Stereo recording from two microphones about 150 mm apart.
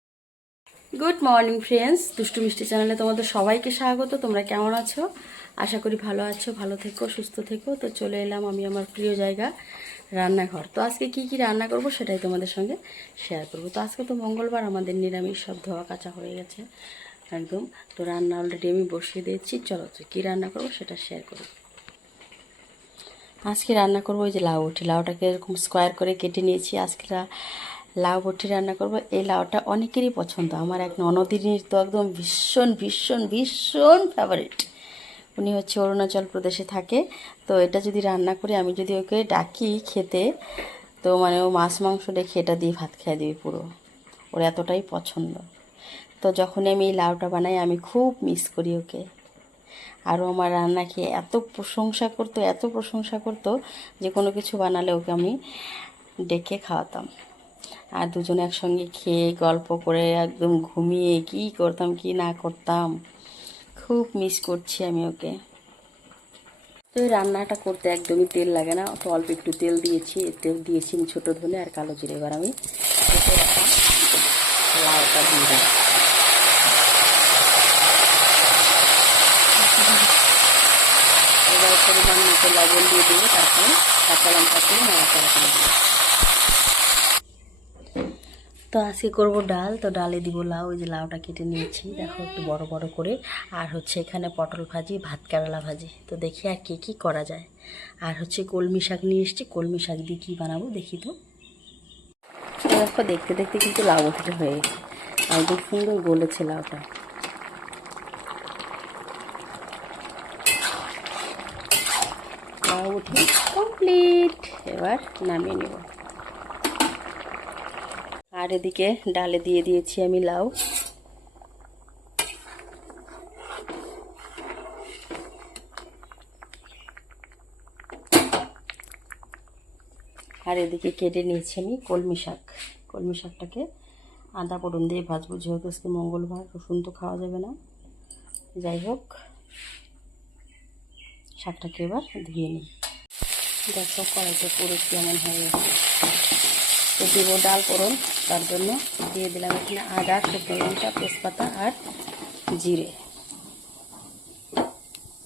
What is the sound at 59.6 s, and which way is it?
Speech, 15° left (ahead or behind).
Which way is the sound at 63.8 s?
5° left (ahead or behind).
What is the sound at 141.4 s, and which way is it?
Speech, centre (ahead or behind).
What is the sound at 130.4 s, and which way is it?
Speech, 5° right (ahead or behind).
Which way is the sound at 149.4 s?
Centre (ahead or behind).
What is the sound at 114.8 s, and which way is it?
Speech, centre (ahead or behind).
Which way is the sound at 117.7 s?
5° right (ahead or behind).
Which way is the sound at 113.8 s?
Centre (ahead or behind).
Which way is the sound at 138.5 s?
10° left (ahead or behind).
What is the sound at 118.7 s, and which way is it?
Speech, 10° right (ahead or behind).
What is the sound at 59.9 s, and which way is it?
Speech, centre (ahead or behind).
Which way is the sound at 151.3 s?
10° left (ahead or behind).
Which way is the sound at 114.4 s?
Centre (ahead or behind).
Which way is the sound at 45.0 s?
Centre (ahead or behind).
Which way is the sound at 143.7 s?
Centre (ahead or behind).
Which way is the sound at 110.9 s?
Centre (ahead or behind).